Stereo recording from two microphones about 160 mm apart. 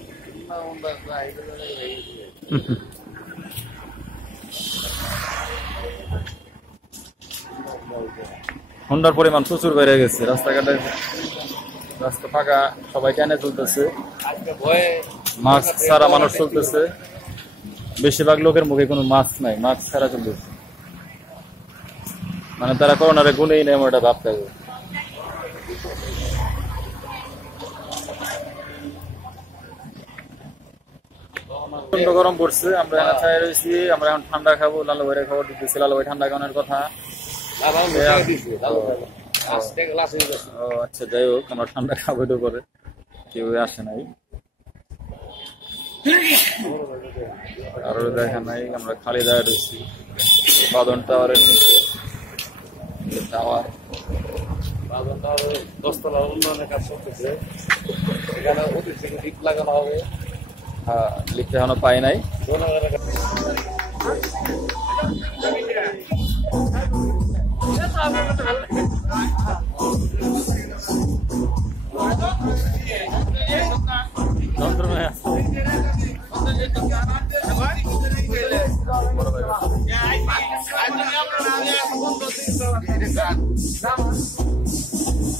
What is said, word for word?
হোন্ডার পরিমাণ প্রচুর বেড়ে গেছে রাস্তাঘাটে, রাস্তা ফাঁকা, সবাই টেনে চলতেছে, মাস্ক ছাড়া মানুষ চলতেছে, বেশিরভাগ লোকের মুখে কোনো মাস্ক নাই, মাস্ক ছাড়া চলতেছে, মানে তারা করোনারে গুনেই নেই ওটা ভাব থাকে। প্রচন্ড গরম পড়ছে, আমরা এখানে ছায়া রয়েছি, আমরা এখন ঠান্ডা খাবো, লালু ভাইয়ের খবর দিতেছি, লালু ভাই ঠান্ডা খাওয়ানোর কথা। আচ্ছা যাই হোক, আমরা ঠান্ডা খাবো একটু করে, কেউ আসে নাই, আরো দেখা নাই, আমরা খালি দাঁড়িয়ে রয়েছি বাদন টাওয়ারের নিচে। টাওয়ার বাদন টাওয়ার দশতলা উন্নয়নের কাজ চলতেছে, এখানে অতি থেকে লিফট লাগানো হবে। হ্যাঁ, লিফট এখনো পাই নাই।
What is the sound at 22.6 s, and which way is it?
Speech, 5° right (ahead or behind).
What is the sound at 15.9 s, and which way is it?
Speech, centre (ahead or behind).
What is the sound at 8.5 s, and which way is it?
Speech, 5° left (ahead or behind).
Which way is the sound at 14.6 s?
50° left (ahead or behind).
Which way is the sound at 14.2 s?
35° left (ahead or behind).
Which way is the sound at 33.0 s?
10° right (ahead or behind).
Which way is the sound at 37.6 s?
50° left (ahead or behind).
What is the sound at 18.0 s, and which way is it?
Speech, 5° right (ahead or behind).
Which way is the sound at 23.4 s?
10° right (ahead or behind).